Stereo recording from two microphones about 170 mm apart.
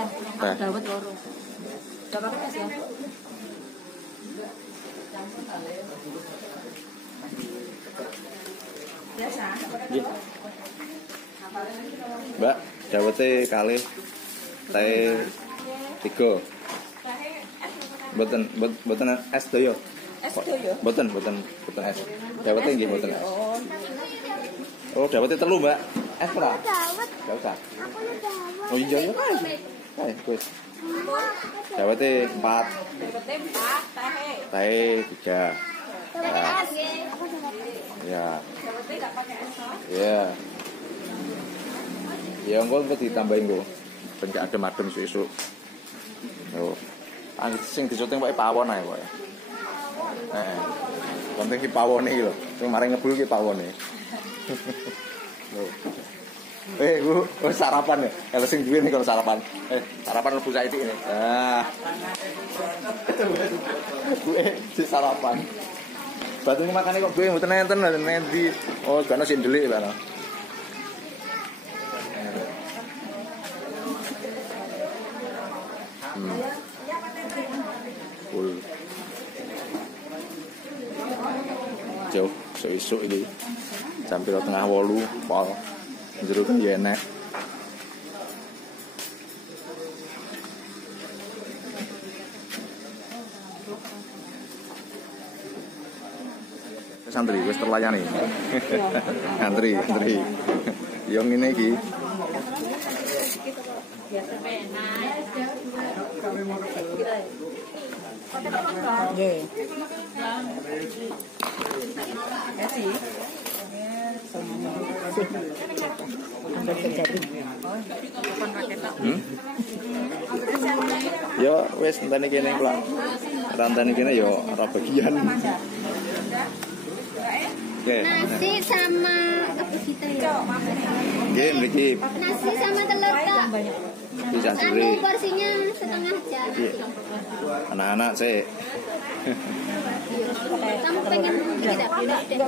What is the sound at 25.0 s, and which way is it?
Speech, 40° left (ahead or behind).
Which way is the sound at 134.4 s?
55° left (ahead or behind).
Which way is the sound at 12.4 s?
45° left (ahead or behind).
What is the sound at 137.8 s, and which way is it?
Speech, 40° left (ahead or behind).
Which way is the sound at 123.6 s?
50° left (ahead or behind).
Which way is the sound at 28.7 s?
30° left (ahead or behind).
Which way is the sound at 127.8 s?
45° left (ahead or behind).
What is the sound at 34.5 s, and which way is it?
Speech, 35° left (ahead or behind).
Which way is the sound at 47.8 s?
30° left (ahead or behind).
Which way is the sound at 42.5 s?
45° left (ahead or behind).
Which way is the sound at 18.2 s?
55° left (ahead or behind).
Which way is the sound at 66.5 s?
30° left (ahead or behind).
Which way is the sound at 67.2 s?
15° left (ahead or behind).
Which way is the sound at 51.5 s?
15° left (ahead or behind).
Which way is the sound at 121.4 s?
35° left (ahead or behind).